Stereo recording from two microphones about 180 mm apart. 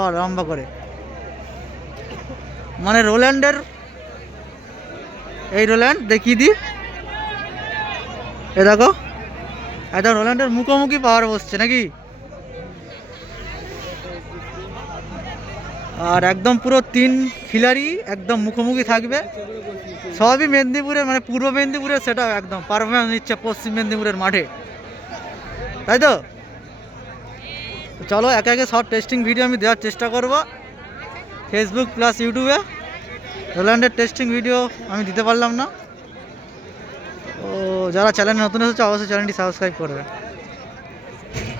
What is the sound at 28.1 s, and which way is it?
Speech, 25° left (ahead or behind).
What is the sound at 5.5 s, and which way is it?
Speech, centre (ahead or behind).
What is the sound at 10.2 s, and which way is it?
Speech, 25° left (ahead or behind).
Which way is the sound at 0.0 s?
20° left (ahead or behind).